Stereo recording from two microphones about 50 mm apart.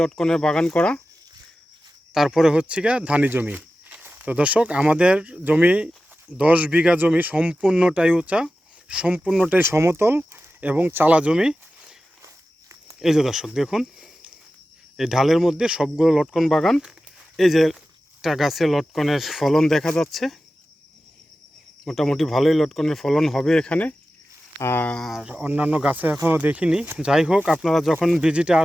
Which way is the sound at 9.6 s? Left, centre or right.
Right.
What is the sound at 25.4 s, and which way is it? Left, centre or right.
Speech, right.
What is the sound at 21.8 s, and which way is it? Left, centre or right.
Speech, centre.